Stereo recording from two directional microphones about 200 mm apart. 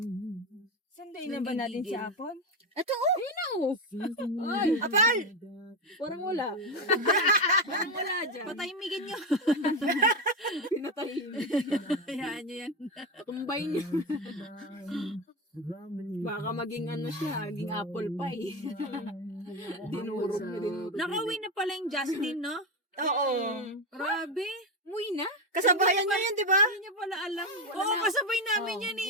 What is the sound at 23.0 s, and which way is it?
A woman's voice, 40° right (ahead or behind).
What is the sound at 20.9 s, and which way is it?
Speech, centre (ahead or behind).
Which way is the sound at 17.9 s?
10° left (ahead or behind).